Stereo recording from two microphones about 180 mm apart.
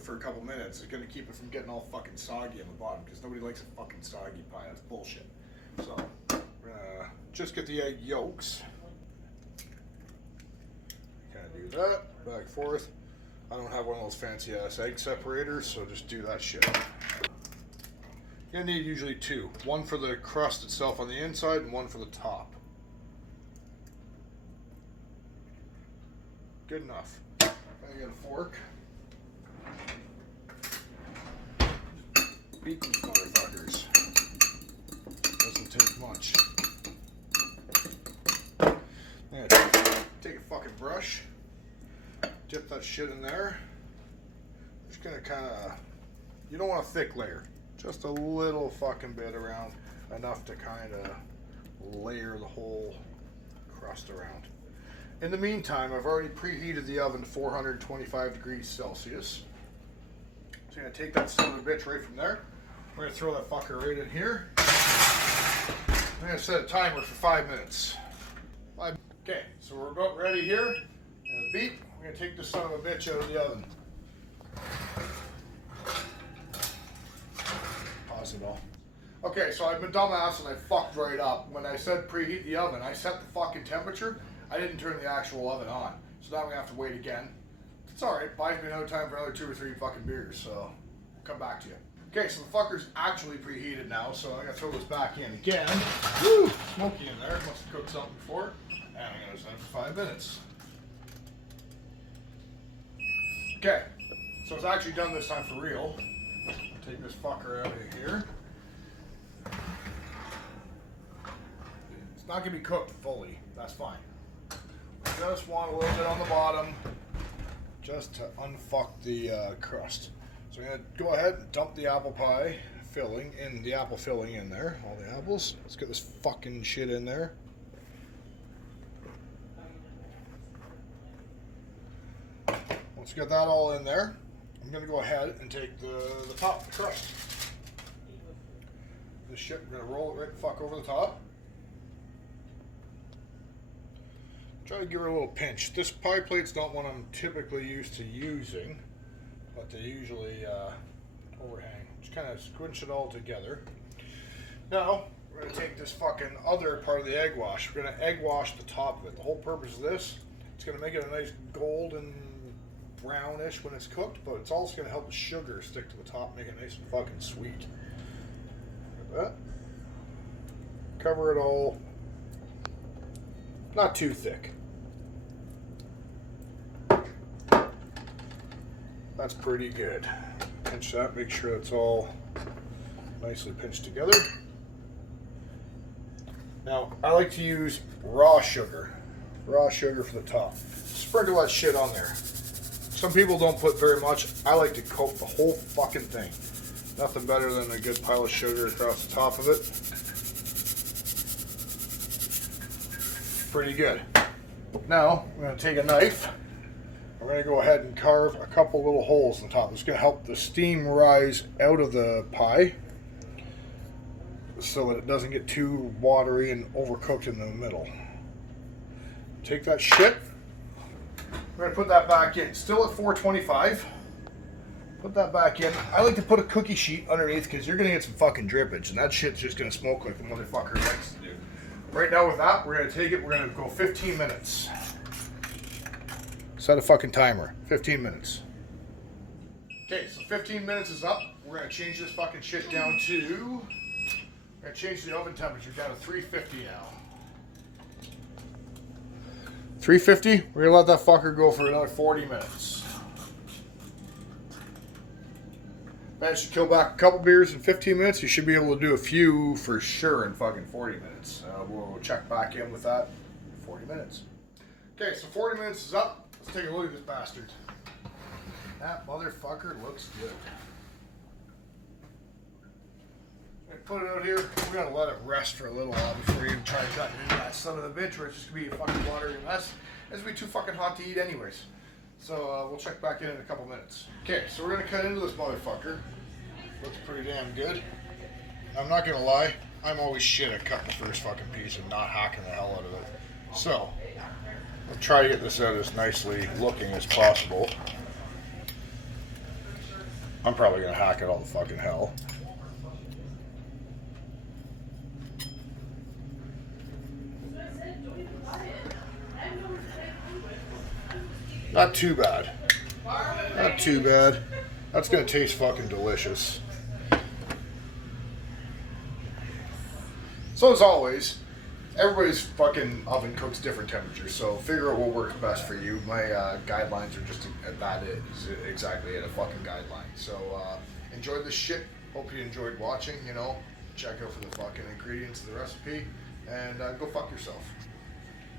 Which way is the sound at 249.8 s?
75° left (ahead or behind).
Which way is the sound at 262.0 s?
10° left (ahead or behind).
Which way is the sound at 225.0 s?
30° left (ahead or behind).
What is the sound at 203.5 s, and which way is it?
Speech, 45° left (ahead or behind).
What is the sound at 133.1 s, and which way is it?
Speech, 60° left (ahead or behind).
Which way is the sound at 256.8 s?
70° left (ahead or behind).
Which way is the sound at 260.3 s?
10° left (ahead or behind).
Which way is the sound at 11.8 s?
20° right (ahead or behind).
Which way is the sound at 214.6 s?
60° left (ahead or behind).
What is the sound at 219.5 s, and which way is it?
Speech, 60° left (ahead or behind).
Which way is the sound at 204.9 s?
10° left (ahead or behind).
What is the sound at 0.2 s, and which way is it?
Speech, centre (ahead or behind).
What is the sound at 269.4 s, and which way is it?
Speech, 30° left (ahead or behind).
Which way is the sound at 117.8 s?
50° left (ahead or behind).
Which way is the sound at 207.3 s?
45° left (ahead or behind).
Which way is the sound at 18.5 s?
20° right (ahead or behind).